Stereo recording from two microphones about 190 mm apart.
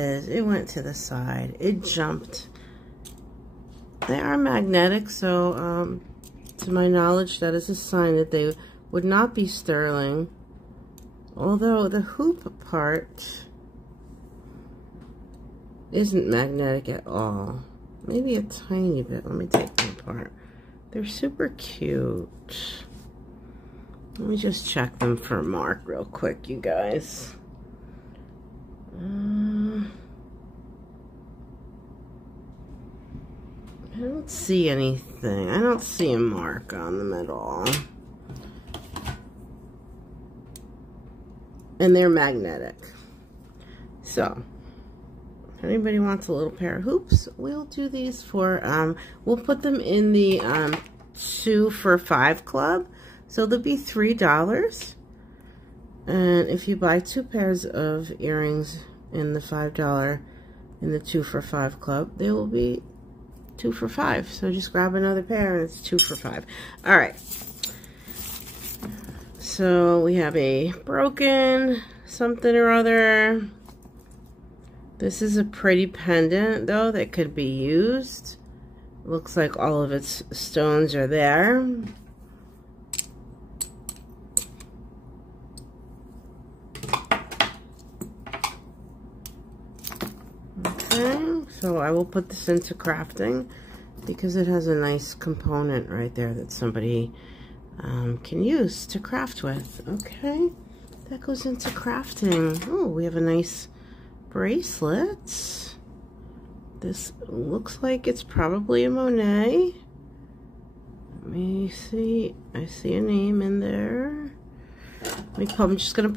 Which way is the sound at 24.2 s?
20° right (ahead or behind).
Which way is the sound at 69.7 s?
Centre (ahead or behind).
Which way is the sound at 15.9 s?
25° right (ahead or behind).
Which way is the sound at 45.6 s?
15° right (ahead or behind).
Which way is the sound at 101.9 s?
10° left (ahead or behind).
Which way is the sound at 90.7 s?
10° right (ahead or behind).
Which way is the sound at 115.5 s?
5° right (ahead or behind).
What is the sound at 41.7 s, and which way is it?
Speech, 20° right (ahead or behind).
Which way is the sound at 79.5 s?
Centre (ahead or behind).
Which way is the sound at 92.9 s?
10° right (ahead or behind).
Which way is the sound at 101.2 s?
20° left (ahead or behind).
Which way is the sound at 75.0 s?
Centre (ahead or behind).